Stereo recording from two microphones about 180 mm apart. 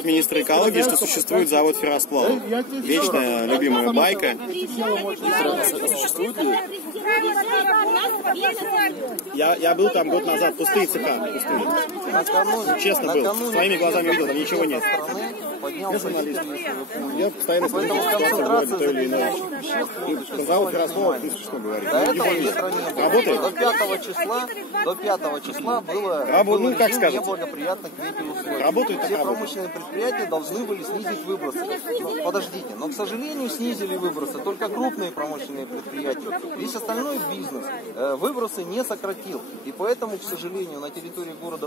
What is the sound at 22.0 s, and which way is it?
Speech, 55° left (ahead or behind).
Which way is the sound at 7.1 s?
60° left (ahead or behind).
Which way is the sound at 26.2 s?
60° left (ahead or behind).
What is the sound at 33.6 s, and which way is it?
Speech, 60° left (ahead or behind).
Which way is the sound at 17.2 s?
60° left (ahead or behind).